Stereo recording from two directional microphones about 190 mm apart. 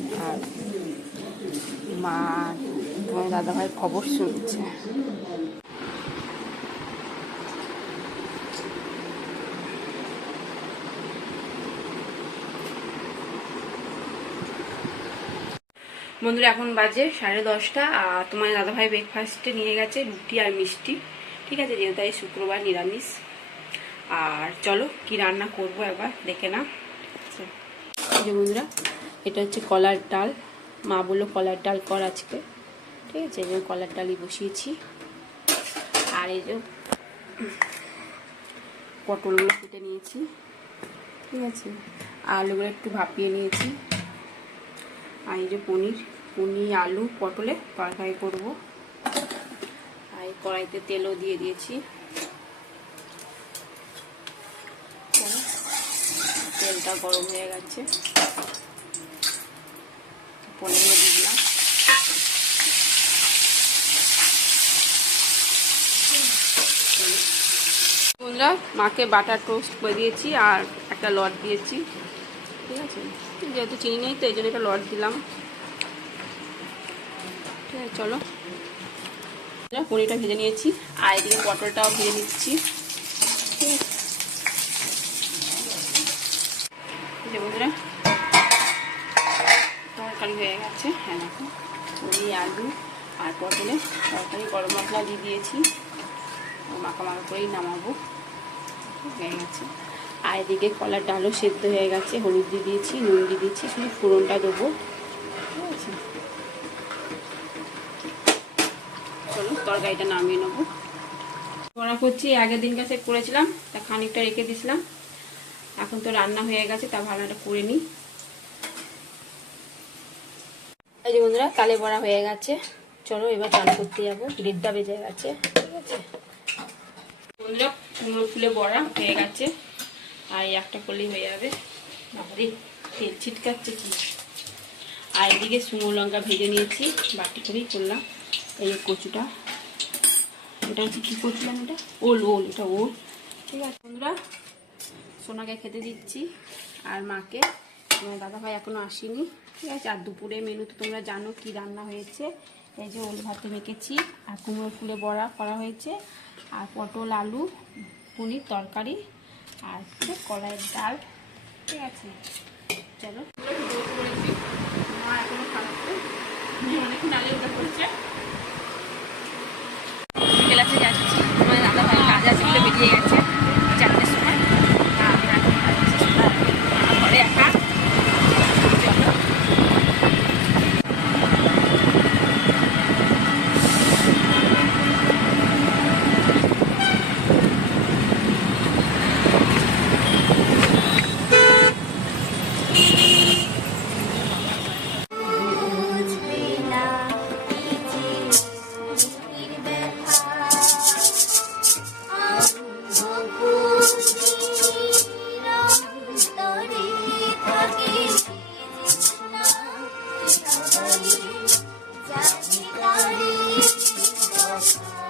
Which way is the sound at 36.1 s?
5° left (ahead or behind).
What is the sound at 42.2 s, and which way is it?
Speech, 15° right (ahead or behind).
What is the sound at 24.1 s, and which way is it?
Speech, 5° right (ahead or behind).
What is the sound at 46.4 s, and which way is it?
Speech, 5° right (ahead or behind).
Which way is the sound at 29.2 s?
Centre (ahead or behind).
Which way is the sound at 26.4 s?
Centre (ahead or behind).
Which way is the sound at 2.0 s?
5° left (ahead or behind).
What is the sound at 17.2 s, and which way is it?
Speech, 10° right (ahead or behind).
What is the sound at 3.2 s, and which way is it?
Speech, centre (ahead or behind).